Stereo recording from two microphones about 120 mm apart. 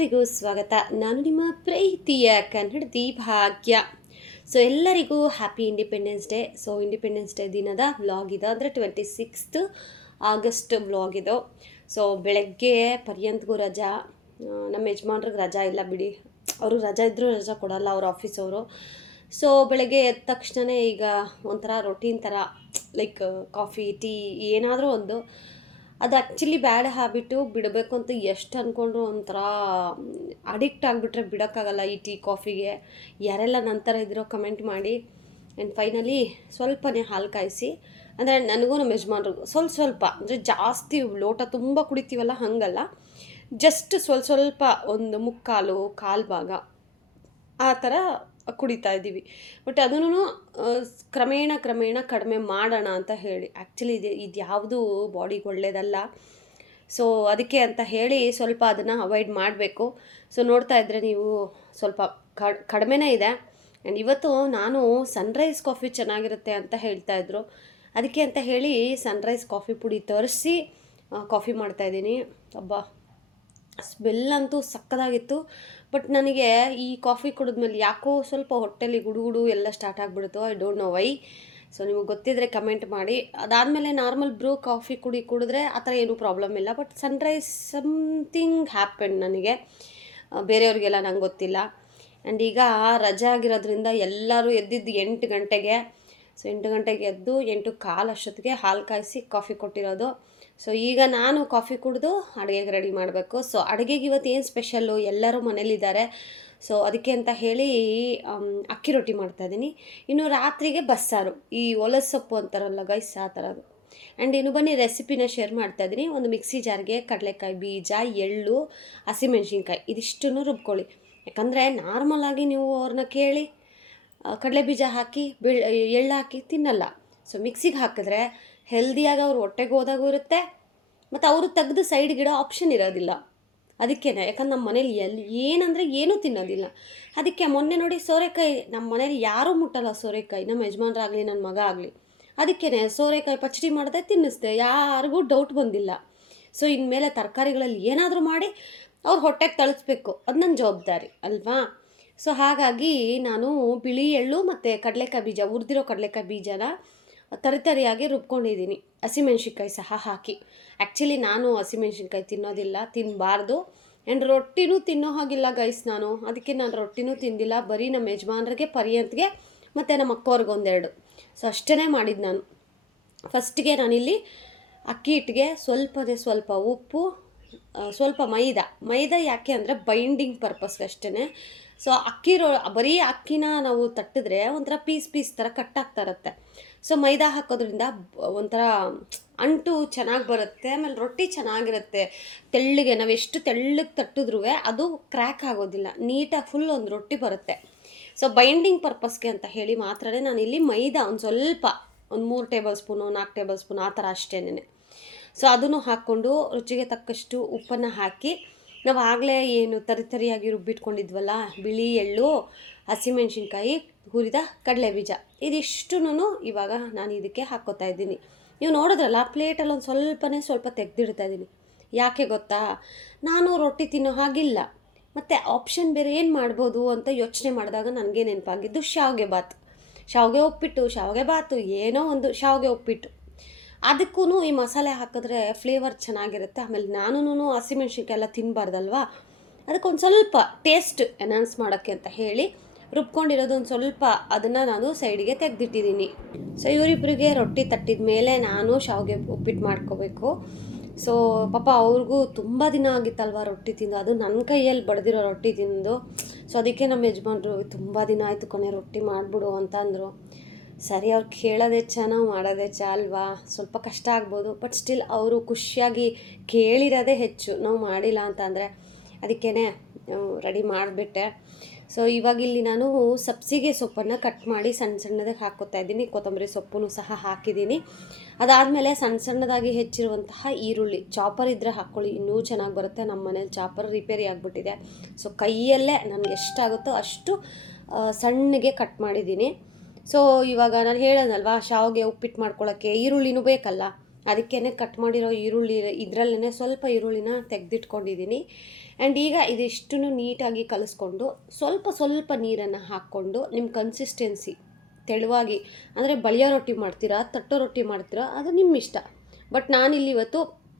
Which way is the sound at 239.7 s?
55° left (ahead or behind).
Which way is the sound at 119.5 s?
60° left (ahead or behind).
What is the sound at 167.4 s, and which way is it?
Speech, 55° left (ahead or behind).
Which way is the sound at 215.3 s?
55° left (ahead or behind).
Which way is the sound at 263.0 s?
55° left (ahead or behind).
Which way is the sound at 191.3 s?
70° left (ahead or behind).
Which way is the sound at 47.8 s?
60° left (ahead or behind).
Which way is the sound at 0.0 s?
55° left (ahead or behind).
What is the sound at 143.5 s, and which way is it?
A woman's voice, 55° left (ahead or behind).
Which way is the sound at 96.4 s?
55° left (ahead or behind).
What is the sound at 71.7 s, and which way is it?
A woman's voice, 60° left (ahead or behind).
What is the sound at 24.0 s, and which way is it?
A woman's voice, 60° left (ahead or behind).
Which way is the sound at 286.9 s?
55° left (ahead or behind).